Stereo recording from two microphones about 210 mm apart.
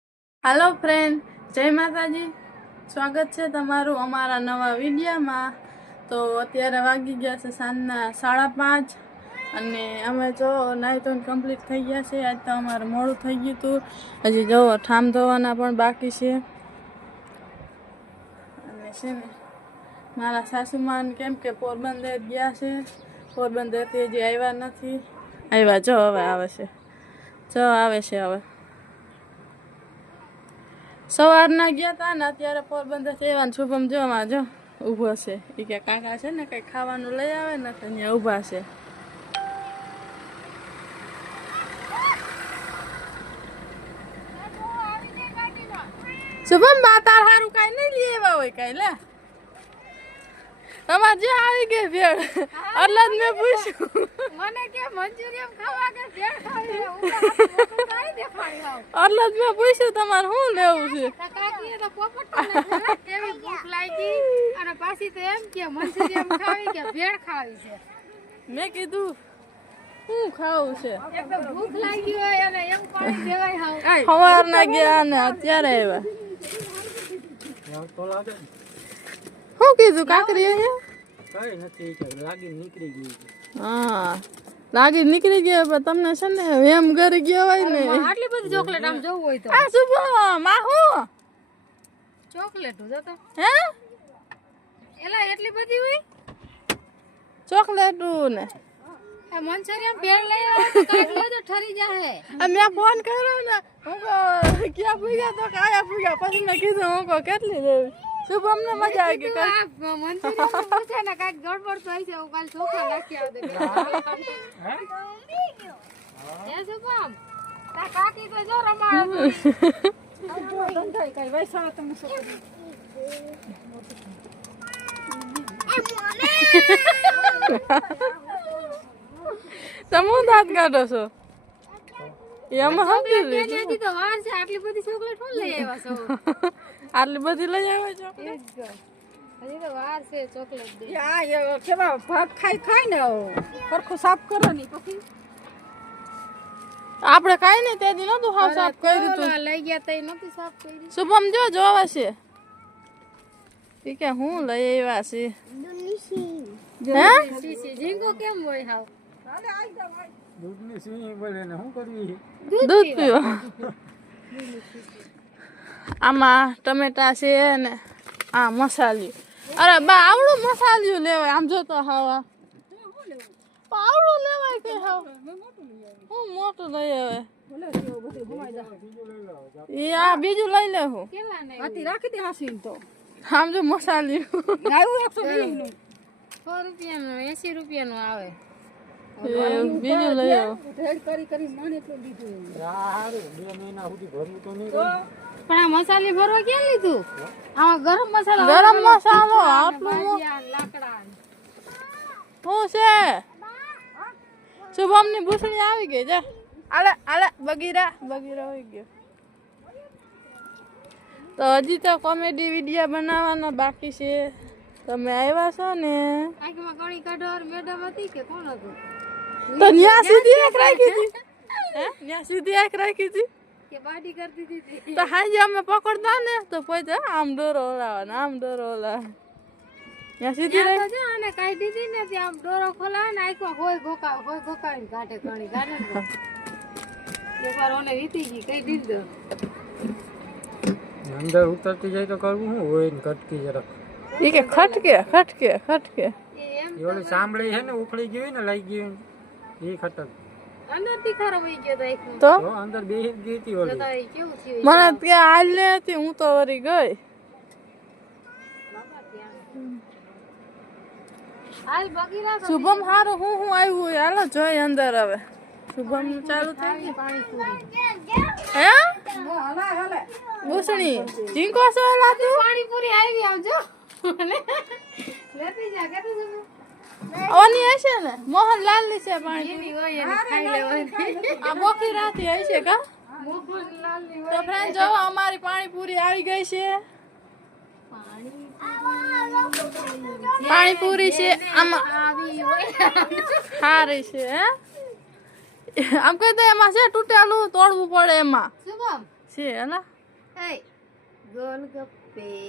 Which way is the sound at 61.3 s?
25° right (ahead or behind).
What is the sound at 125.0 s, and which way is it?
Cat, 5° right (ahead or behind).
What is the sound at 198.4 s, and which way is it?
A woman's voice, 10° right (ahead or behind).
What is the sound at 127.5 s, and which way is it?
A woman's voice, 15° right (ahead or behind).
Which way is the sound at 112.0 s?
15° right (ahead or behind).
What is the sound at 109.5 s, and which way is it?
Speech, 50° right (ahead or behind).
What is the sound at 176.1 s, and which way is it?
A child's voice, 30° right (ahead or behind).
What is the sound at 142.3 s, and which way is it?
Speech, 35° left (ahead or behind).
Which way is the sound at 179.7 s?
10° right (ahead or behind).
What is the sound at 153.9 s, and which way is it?
Speech, 5° right (ahead or behind).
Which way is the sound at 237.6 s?
30° left (ahead or behind).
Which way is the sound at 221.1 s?
50° right (ahead or behind).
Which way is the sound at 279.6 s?
45° right (ahead or behind).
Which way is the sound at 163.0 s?
5° right (ahead or behind).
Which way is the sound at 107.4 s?
10° left (ahead or behind).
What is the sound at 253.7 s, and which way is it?
Speech, 55° left (ahead or behind).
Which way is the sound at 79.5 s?
15° right (ahead or behind).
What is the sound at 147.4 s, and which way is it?
Speech, 20° right (ahead or behind).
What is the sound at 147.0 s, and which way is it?
A woman's voice, centre (ahead or behind).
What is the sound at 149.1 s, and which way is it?
A woman's voice, 50° right (ahead or behind).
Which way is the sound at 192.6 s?
20° right (ahead or behind).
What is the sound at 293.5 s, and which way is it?
Speech, 5° right (ahead or behind).